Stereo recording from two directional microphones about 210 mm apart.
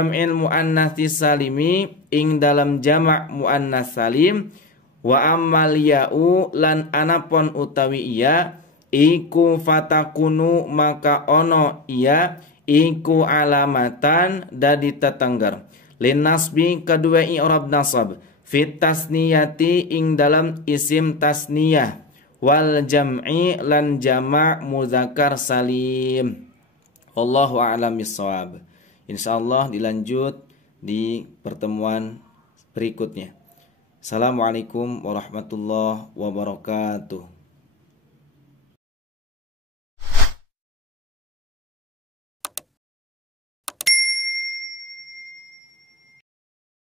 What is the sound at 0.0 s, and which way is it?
Speech, 40° left (ahead or behind).